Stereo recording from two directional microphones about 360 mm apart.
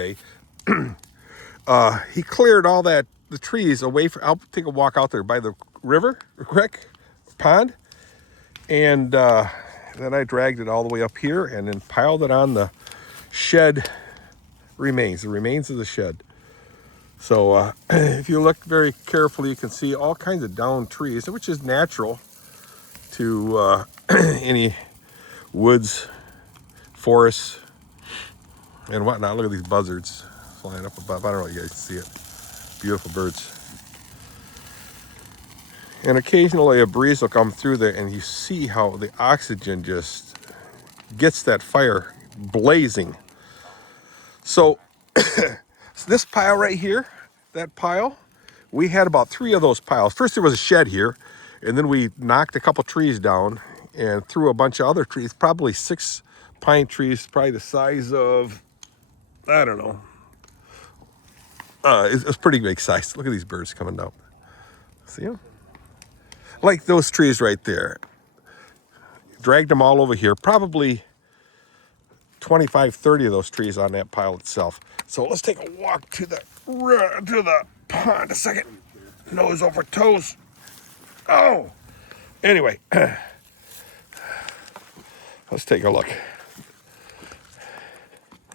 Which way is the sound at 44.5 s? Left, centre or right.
Centre.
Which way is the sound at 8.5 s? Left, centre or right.
Centre.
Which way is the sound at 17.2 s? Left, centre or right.
Centre.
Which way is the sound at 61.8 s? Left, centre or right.
Centre.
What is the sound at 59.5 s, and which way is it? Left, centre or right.
Speech, left.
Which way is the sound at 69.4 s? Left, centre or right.
Centre.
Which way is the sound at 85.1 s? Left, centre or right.
Left.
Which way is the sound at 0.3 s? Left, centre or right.
Centre.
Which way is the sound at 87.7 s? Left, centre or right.
Left.